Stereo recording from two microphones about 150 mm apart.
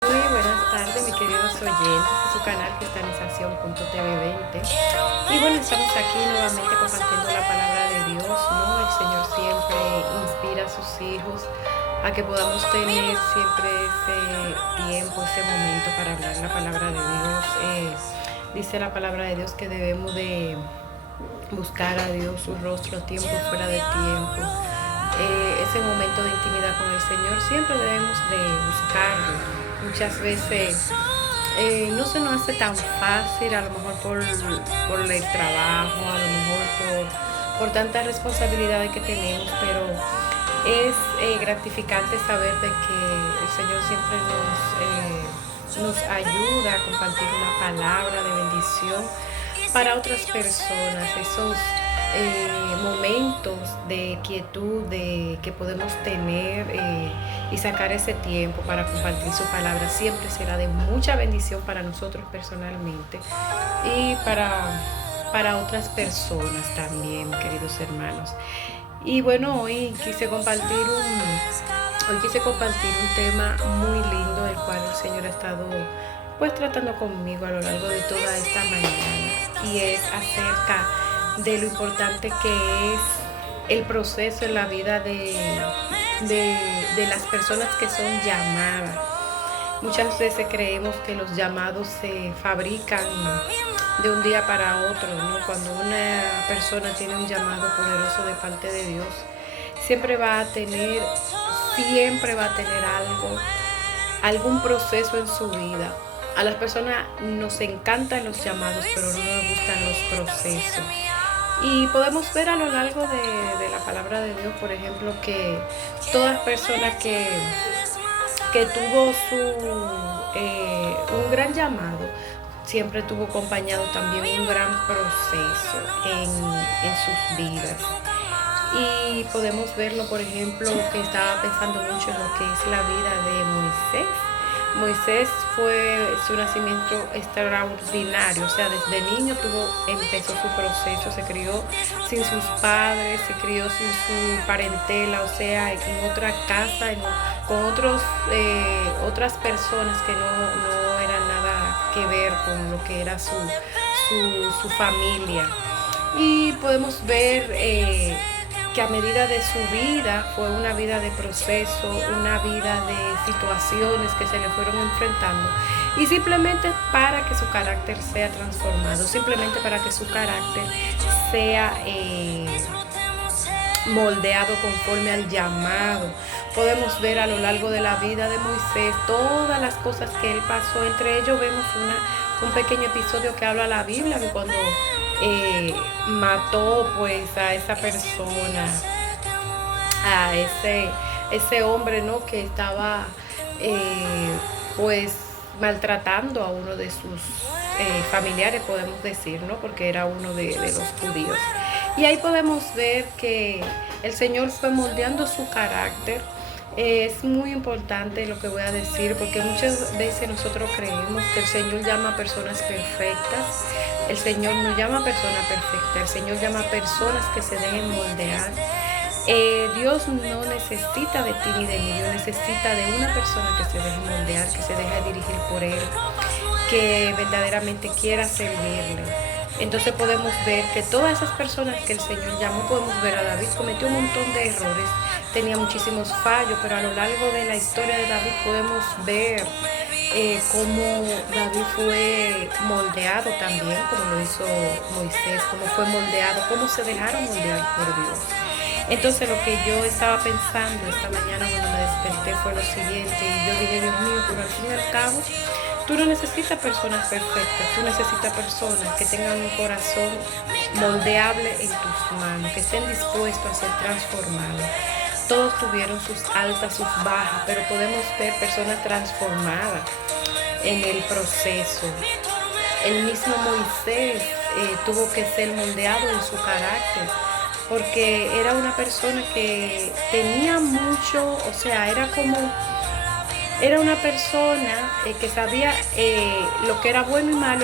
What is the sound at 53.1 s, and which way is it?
Music, 45° right (ahead or behind).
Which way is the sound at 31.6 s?
50° right (ahead or behind).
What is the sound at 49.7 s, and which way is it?
Speech, 15° left (ahead or behind).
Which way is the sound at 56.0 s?
50° right (ahead or behind).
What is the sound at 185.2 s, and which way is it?
Speech, 50° right (ahead or behind).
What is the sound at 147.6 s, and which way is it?
Speech, 45° right (ahead or behind).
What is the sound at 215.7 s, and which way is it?
Music, 45° right (ahead or behind).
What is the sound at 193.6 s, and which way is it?
Speech, 50° right (ahead or behind).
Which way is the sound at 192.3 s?
20° left (ahead or behind).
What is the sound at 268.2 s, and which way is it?
A woman's voice, 50° right (ahead or behind).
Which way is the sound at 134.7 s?
50° right (ahead or behind).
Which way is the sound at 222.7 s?
50° right (ahead or behind).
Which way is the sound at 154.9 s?
50° right (ahead or behind).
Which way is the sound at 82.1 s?
50° right (ahead or behind).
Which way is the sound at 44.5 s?
50° right (ahead or behind).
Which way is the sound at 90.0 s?
55° right (ahead or behind).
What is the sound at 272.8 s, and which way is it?
Music, 30° right (ahead or behind).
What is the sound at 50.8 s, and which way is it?
Music, 50° right (ahead or behind).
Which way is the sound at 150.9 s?
50° right (ahead or behind).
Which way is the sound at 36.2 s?
50° right (ahead or behind).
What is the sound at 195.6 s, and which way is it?
Speech, 15° left (ahead or behind).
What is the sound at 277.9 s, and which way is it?
A woman's voice, 50° right (ahead or behind).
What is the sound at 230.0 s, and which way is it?
Music, 50° right (ahead or behind).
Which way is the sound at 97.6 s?
35° right (ahead or behind).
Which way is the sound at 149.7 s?
40° right (ahead or behind).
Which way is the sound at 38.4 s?
50° right (ahead or behind).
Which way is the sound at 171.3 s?
50° right (ahead or behind).